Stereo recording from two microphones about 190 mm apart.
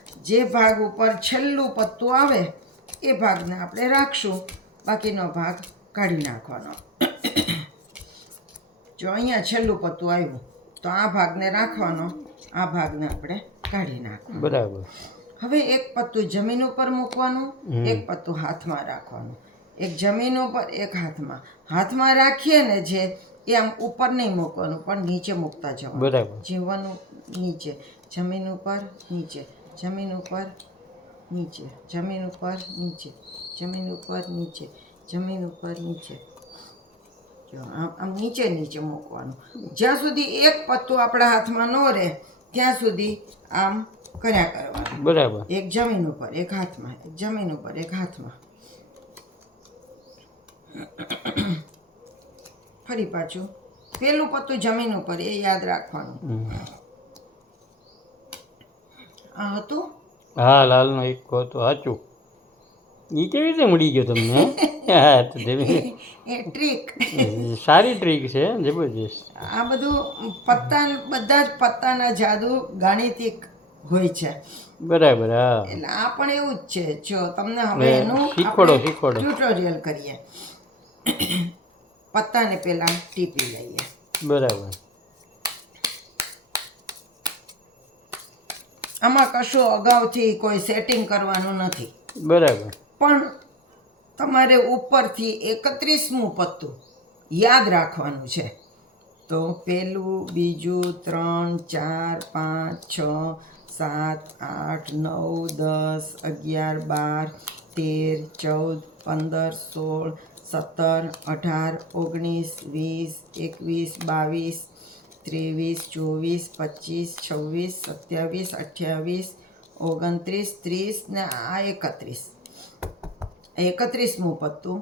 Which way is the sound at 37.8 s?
45° right (ahead or behind).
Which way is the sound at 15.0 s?
45° right (ahead or behind).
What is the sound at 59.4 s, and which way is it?
Speech, 50° right (ahead or behind).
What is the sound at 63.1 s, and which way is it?
Speech, 15° left (ahead or behind).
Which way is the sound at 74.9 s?
5° left (ahead or behind).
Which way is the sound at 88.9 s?
50° right (ahead or behind).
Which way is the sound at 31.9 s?
50° right (ahead or behind).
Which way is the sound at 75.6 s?
45° right (ahead or behind).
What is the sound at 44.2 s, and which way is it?
Speech, 45° right (ahead or behind).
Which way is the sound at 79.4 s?
45° right (ahead or behind).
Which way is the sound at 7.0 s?
55° right (ahead or behind).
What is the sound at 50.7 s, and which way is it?
Speech, 45° right (ahead or behind).